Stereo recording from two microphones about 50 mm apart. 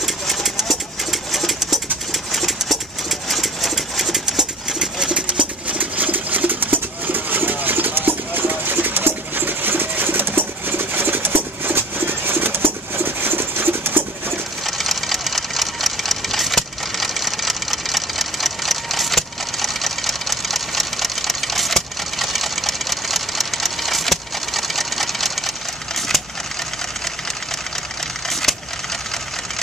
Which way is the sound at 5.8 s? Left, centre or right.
Right.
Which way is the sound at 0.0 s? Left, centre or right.
Centre.